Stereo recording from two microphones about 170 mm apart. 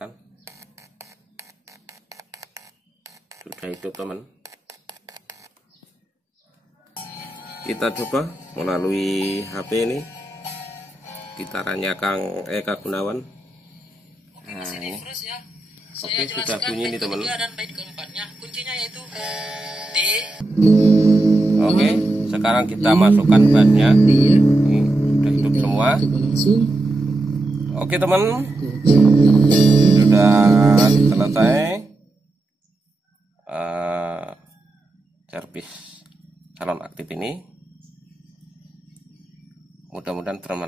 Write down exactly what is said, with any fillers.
Sudah hidup teman. Kita coba melalui H P ini gitarannya Kang Eka Gunawan. Nah ini oke, sudah bunyi nih teman. Kuncinya yaitu D. Oke, sekarang kita masukkan bassnya. Ini sudah hidup semua. Oke teman, sudah selesai uh, servis salon aktif ini. Mudah-mudahan bermanfaat.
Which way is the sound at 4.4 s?
20° right (ahead or behind).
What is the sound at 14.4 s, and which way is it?
Dog, centre (ahead or behind).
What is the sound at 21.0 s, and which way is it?
Music, 15° right (ahead or behind).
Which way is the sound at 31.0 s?
15° right (ahead or behind).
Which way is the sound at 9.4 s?
15° left (ahead or behind).